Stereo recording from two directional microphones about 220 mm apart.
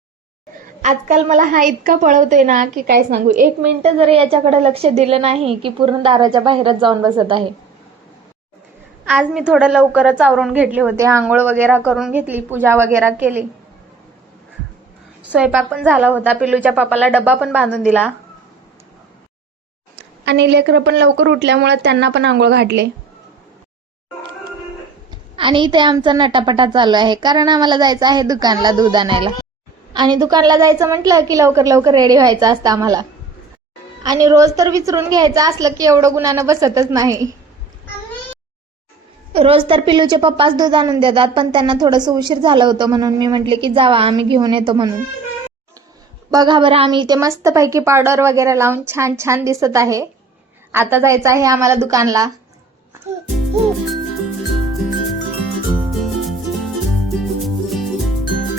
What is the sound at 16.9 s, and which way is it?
Speech, 5° left (ahead or behind).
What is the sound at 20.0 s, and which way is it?
A woman's voice, 50° right (ahead or behind).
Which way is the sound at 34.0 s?
15° right (ahead or behind).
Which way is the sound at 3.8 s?
25° right (ahead or behind).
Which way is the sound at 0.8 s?
35° right (ahead or behind).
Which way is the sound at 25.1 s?
20° right (ahead or behind).